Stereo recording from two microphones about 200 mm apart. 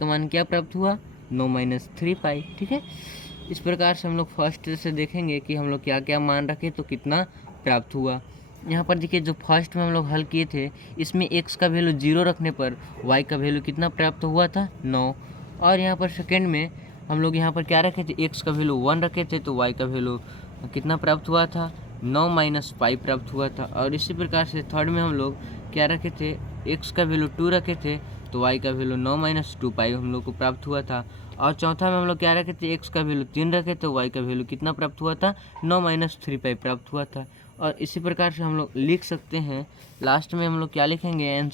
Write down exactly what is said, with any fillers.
तो मान क्या प्राप्त हुआ, नौ माइनस थ्री पाई। ठीक है, इस प्रकार से हम लोग फर्स्ट से देखेंगे कि हम लोग क्या क्या मान रखे तो कितना प्राप्त हुआ। यहाँ पर देखिए जो फर्स्ट में हम लोग हल किए थे, इसमें x का वैल्यू जीरो रखने पर y का वैल्यू कितना प्राप्त हुआ था, नौ। और यहाँ पर सेकेंड में हम लोग यहाँ पर क्या रखे थे, x का वैल्यू वन रखे थे तो y का वैल्यू कितना प्राप्त हुआ था, नौ माइनस पाई प्राप्त हुआ था। और इसी प्रकार से थर्ड में हम लोग क्या रखे थे, x का वैल्यू टू रखे थे तो y का वैल्यू नौ माइनस टू पाई हम लोग को प्राप्त हुआ था। और चौथा में हम लोग क्या रखे थे, x का वैल्यू तीन रखे तो y का वैल्यू कितना प्राप्त हुआ था, नौ माइनस थ्री पाई प्राप्त हुआ था। और इसी प्रकार से हम लोग लिख सकते हैं। लास्ट में हम लोग क्या लिखेंगे,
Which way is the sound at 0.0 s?
45° left (ahead or behind).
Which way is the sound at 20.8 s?
30° left (ahead or behind).